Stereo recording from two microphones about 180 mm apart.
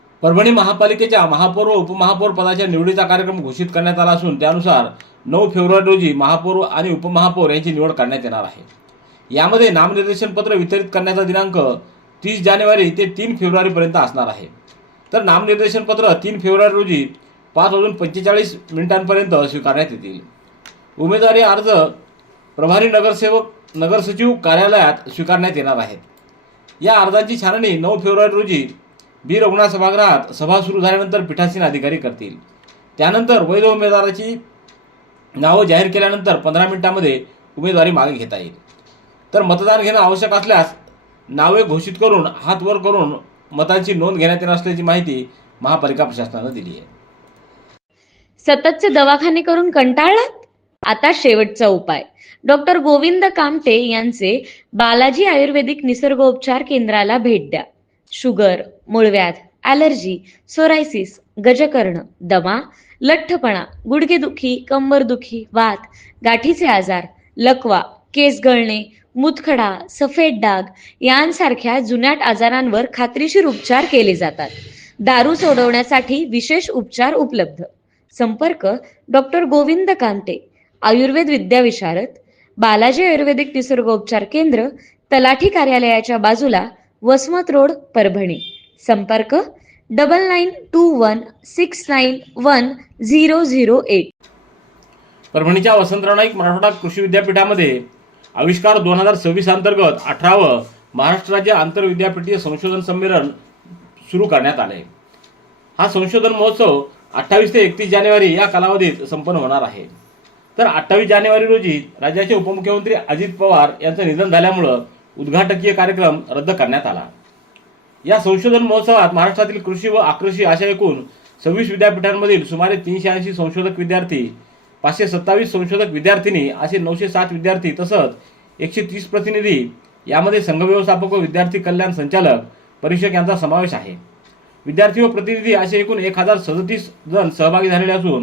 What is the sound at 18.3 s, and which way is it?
Speech, 60° right (ahead or behind).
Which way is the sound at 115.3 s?
55° right (ahead or behind).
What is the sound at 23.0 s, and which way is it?
A man's voice, 65° right (ahead or behind).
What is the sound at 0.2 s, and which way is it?
A man's voice, 60° right (ahead or behind).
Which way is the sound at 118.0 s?
55° right (ahead or behind).